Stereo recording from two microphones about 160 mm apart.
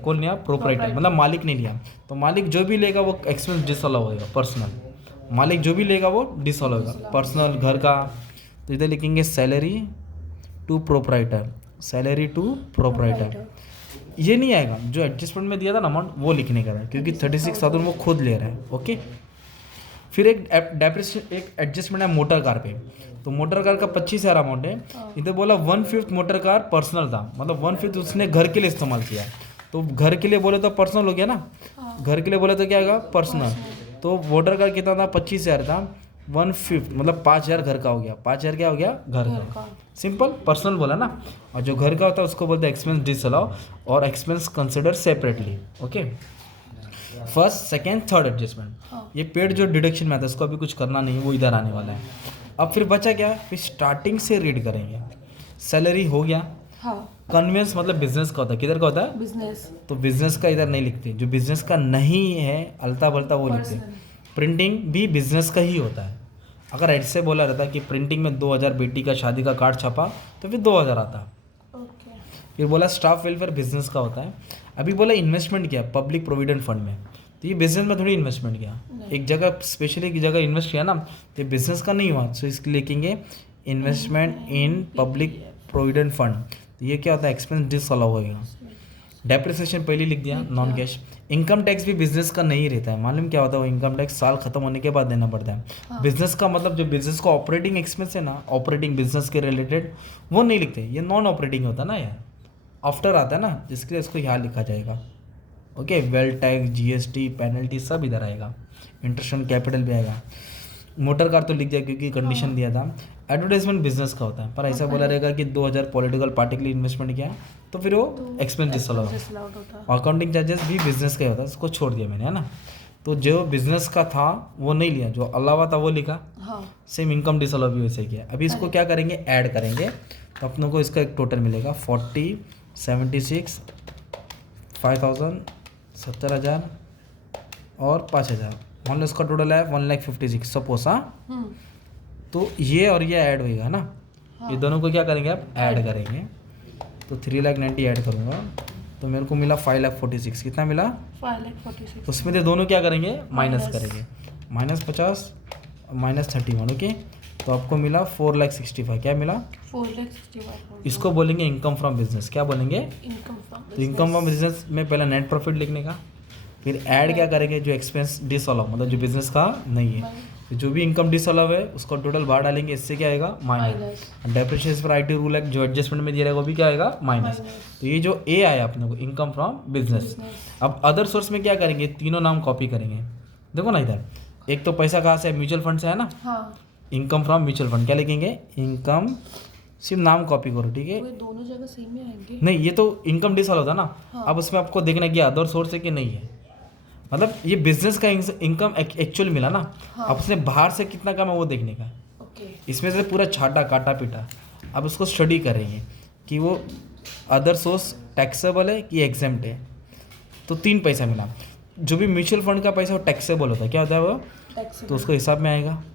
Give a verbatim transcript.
कौन लिया? प्रोप्राइटर, मतलब मालिक ने लिया। तो मालिक जो भी लेगा वो एक्सपेंस डिसअलाउ होगा, पर्सनल। मालिक जो भी लेगा वो डिसअलाउ होगा, पर्सनल, घर का। तो इधर लिखेंगे salary to proprietor, salary to proprietor. ये नहीं आएगा, जो एडजस्टमेंट में दिया था ना अमाउंट वो लिखने का था, क्योंकि थर्टी सिक्स थाउजेंड वो खुद ले रहा है। ओके, फिर एक डेप्रिसिएशन, एक एडजस्टमेंट है मोटर कार पे। तो मोटर कार का पच्चीस हज़ार अमाउंट है। इधर बोला one fifth motor car personal था, मतलब वन फिफ्थ उसने घर के लिए इस्तेमाल किया। तो घर के लिए बोले तो पर्सनल हो गया ना, घर के लिए बोले तो क्या होगा? पर्सनल। तो मोटर कार कितना था? पच्चीस हज़ार था, वन फिफ्थ मतलब पाँच हज़ार घर का हो गया। पाँच हज़ार क्या हो गया? घर का। सिंपल, पर्सनल बोला ना। और जो घर का होता है उसको बोलते हैं एक्सपेंस डिसअलाउ और expense consider separately. Okay, first, second, third adjustment. ये पेड जो डिडक्शन में आता है उसको अभी कुछ करना नहीं है, वो इधर आने वाला है। अब फिर बचा क्या? फिर स्टार्टिंग से रीड करेंगे। सैलरी हो गया। कन्वेंस मतलब बिजनेस का होता है, किधर का होता है? बिजनेस। तो बिजनेस का इधर नहीं लिखते, जो बिजनेस का नहीं है अलता भलता वो लिखते हैं। प्रिंटिंग भी बिजनेस का ही होता है। अगर ऐसे बोला रहता कि प्रिंटिंग में दो हज़ार बेटी का शादी का कार्ड छपा तो फिर दो हज़ार आता। ओके। फिर बोला स्टाफ वेलफेयर बिजनेस का होता है। अभी बोला इन्वेस्टमेंट किया पब्लिक प्रोविडेंट फंड में, तो ये बिजनेस में थोड़ी इन्वेस्टमेंट किया, एक जगह स्पेशली एक जगह इन्वेस्ट किया ना, तो ये बिजनेस का नहीं हुआ। तो इसके लिखेंगे investment in public provident fund. तो ये क्या होता है? एक्सपेंस डिसअलाउ होगा। डेप्रिसिएशन पहले लिख दिया, नॉन कैश। इनकम टैक्स भी बिजनेस का नहीं रहता है, मालूम क्या होता है? वो इनकम टैक्स साल खत्म होने के बाद देना पड़ता है। हाँ। बिजनेस का मतलब जो बिजनेस का ऑपरेटिंग एक्सपेंस है ना, ऑपरेटिंग बिजनेस के रिलेटेड, वो नहीं लिखते, ये नॉन ऑपरेटिंग होता है ना, यार आफ्टर आता है ना, जिसके लिए इसको यहाँ लिखा जाएगा। Okay, wealth tax, GST, penalty सब इधर आएगा, इंटरेस्ट ऑन कैपिटल भी आएगा। मोटर कार तो लिख दिया क्योंकि कंडीशन हाँ। दिया था। एडवर्टाइजमेंट बिजनेस का होता है, पर ऐसा बोला रहेगा कि दो हज़ार पॉलिटिकल पार्टी के लिए इन्वेस्टमेंट किया तो फिर वो एक्सपेंस डिसअलाउ होता है। अकाउंटिंग चार्जेस भी बिजनेस का ही होता है, उसको छोड़ दिया मैंने, है ना। तो जो बिजनेस का था वो नहीं लिया, जो अलावा था वो लिखा। हाँ। सेम इनकम डिसअलाउ भी वैसे किया। अभी इसको क्या करेंगे? ऐड करेंगे, तो अपनों को इसका एक टोटल मिलेगा forty, seventy six, five thousand, सत्तर हज़ार और पाँच हज़ार मान लो इसका टोटल है one lakh fifty six suppose. हाँ, तो ये और ये ऐड होएगा ना। हाँ। ये दोनों को क्या करेंगे? आप ऐड करेंगे। तो थ्री लाख नाइन्टी ऐड करूँगा तो मेरे को मिला फाइव लाख फोर्टी सिक्स। कितना मिला? Five lakh forty six. तो उसमें से दोनों क्या करेंगे? माइनस करेंगे, माइनस पचास, माइनस थर्टी वन। ओके, तो आपको मिला फोर लाख सिक्सटी फाइव। क्या मिला? Four lakh sixty five. इसको बोलेंगे इनकम फ्रॉम बिजनेस। क्या बोलेंगे? Income from. तो इनकम फ्रॉम बिजनेस में पहला नेट प्रॉफिट लिखने का, फिर ऐड क्या करेंगे? जो एक्सपेंस डिसअलाउ मतलब जो बिजनेस का नहीं है, तो जो भी इनकम डिसअलाउ है उसका टोटल बाहर डालेंगे, इससे क्या आएगा? माइनस। डेप्रिसिएशन पर आईटी रूल है, जो एडजस्टमेंट में दिया रहेगा वो भी क्या आएगा? माइनस। तो ये जो ए आया अपने को इनकम फ्रॉम बिजनेस। अब अदर सोर्स में क्या करेंगे? तीनों नाम कॉपी करेंगे। देखो ना इधर, एक तो पैसा कहाँ से है? म्यूचुअल फंड से है ना। हाँ। इनकम फ्रॉम म्यूचुअल फंड क्या लिखेंगे? इनकम, सिर्फ नाम कॉपी करो, ठीक है। दोनों जगह सेम में आएंगे। नहीं, ये तो इनकम डिसअलाउ था ना। हाँ। अब उसमें आपको देखना कि अदर सोर्स है कि नहीं है, मतलब ये बिजनेस का इनकम एक्चुअल मिला ना। हाँ। अब उसने बाहर से कितना कम है वो देखने का। ओके। इसमें से पूरा छाटा काटा पीटा, अब उसको स्टडी करेंगे कि वो अदर सोर्स टैक्सेबल है कि एग्जेम्प्ट है। तो तीन पैसा मिला। जो भी म्यूचुअल फंड का पैसा वो टैक्सेबल होता है, क्या होता है वो? तो उसको हिसाब में आएगा।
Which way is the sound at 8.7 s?
60° left (ahead or behind).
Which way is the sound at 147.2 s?
60° left (ahead or behind).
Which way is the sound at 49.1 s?
55° left (ahead or behind).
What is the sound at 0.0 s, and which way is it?
Speech, 40° left (ahead or behind).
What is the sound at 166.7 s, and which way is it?
A man's voice, 50° left (ahead or behind).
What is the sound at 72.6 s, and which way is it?
A man's voice, 60° left (ahead or behind).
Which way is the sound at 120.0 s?
60° left (ahead or behind).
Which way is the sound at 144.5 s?
40° left (ahead or behind).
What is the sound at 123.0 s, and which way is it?
Speech, 55° left (ahead or behind).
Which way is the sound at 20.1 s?
55° left (ahead or behind).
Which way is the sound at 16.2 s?
50° left (ahead or behind).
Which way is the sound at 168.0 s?
55° left (ahead or behind).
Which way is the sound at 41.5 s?
55° left (ahead or behind).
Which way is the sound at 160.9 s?
40° left (ahead or behind).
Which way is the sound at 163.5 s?
55° left (ahead or behind).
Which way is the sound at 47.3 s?
55° left (ahead or behind).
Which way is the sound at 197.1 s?
50° left (ahead or behind).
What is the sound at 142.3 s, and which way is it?
Speech, 70° left (ahead or behind).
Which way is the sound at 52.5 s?
50° left (ahead or behind).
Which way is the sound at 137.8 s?
65° left (ahead or behind).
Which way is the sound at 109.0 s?
60° left (ahead or behind).